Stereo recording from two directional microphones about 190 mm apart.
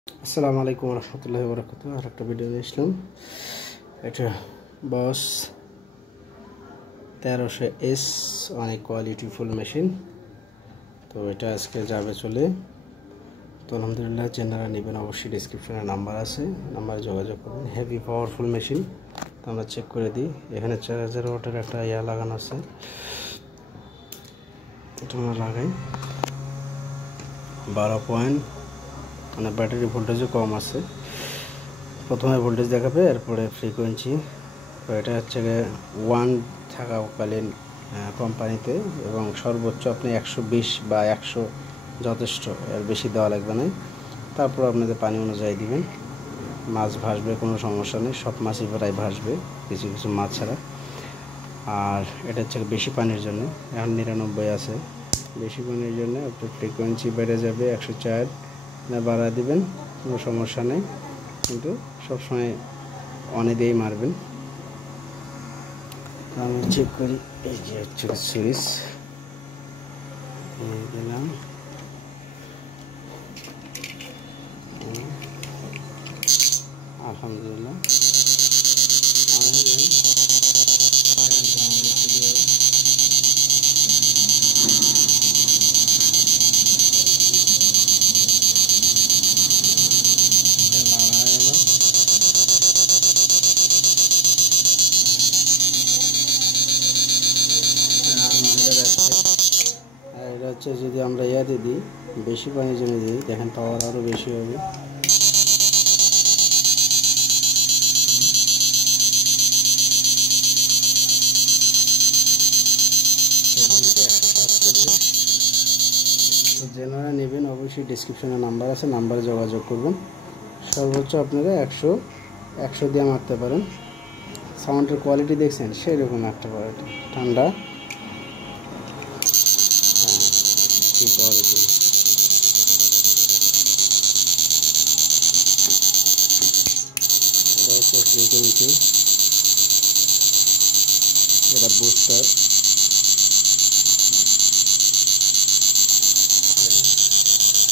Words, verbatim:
আসসালামু আলাইকুম ওয়া রাহমাতুল্লাহি ওয়া বারাকাতুহু। আর একটা ভিডিও নিয়ে আসলাম। এটা বস তেরোশো এস অনেক কোয়ালিটিফুল মেশিন। তো এটা আজকে যাবে চলে। তো আলহামদুলিল্লাহ, যারা নেবেন অবশ্যই ডেসক্রিপশনে নাম্বার আছে, নাম্বারে যোগাযোগ করবেন। Heavy powerful machine. তো আমরা চেক করে দিই। এখানে চার হাজার ওয়াটের একটা ইয়া লাগানো আছে, এটা আমরা লাগাই। বারো পয়েন্ট মানে ব্যাটারি ভোল্টেজও কম আছে। প্রথমে ভোল্টেজ দেখাবে, এরপরে ফ্রিকোয়েন্সি। তো এটা হচ্ছে ওয়ান থাকাকালীন কোম্পানিতে, এবং সর্বোচ্চ আপনি একশো বিশ বা একশো যথেষ্ট, এর বেশি দেওয়া লাগবে না। তারপর আপনাদের পানি অনুযায়ী দিবেন। মাছ ভাসবে, কোনো সমস্যা নেই, সব মাছই প্রায় ভাসবে, কিছু কিছু মাছ ছাড়া। আর এটা হচ্ছে বেশি পানির জন্য, এখন নিরানব্বই আছে। বেশি পানির জন্য আপনার ফ্রিকোয়েন্সি বেড়ে যাবে, একশো চার না বাড়া দিবেন, কোনো সমস্যা নেই, কিন্তু সবসময় অনে দিয়েই মারবেন। আমি চেক করি। এই যে হচ্ছে সুইচ দিলাম, আলহামদুলিল্লাহ এটা হচ্ছে যদি আমরা ইয়াতে দিই, বেশি পানির জন্য দিই, দেখেন পাওয়ার আরও বেশি হবে। যারা নেবেন অবশ্যই ডিসক্রিপশনে নাম্বার আছে, নাম্বারে যোগাযোগ করবেন। সর্বোচ্চ আপনারা একশো একশো দিয়ে মারতে পারেন। সাউন্ডের কোয়ালিটি দেখছেন, সেরকম একটা কোয়ালিটি, ঠান্ডা কোয়ালিটি। ফ্রিকোয়েন্সি, এটা বুস্টার।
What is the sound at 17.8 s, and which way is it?
Speech, 10° left (ahead or behind).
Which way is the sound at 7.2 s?
35° left (ahead or behind).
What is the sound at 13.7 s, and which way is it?
Speech, 30° left (ahead or behind).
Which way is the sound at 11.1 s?
30° left (ahead or behind).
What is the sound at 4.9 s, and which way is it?
Speech, 40° left (ahead or behind).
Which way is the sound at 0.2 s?
10° left (ahead or behind).